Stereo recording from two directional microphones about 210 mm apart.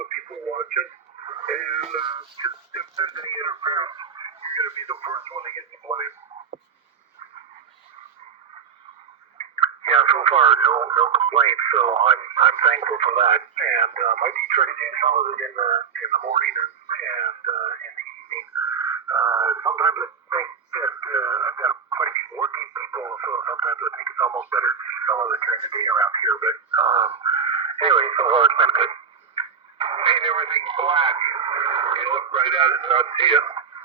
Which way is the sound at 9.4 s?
30° right (ahead or behind).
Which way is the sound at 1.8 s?
30° right (ahead or behind).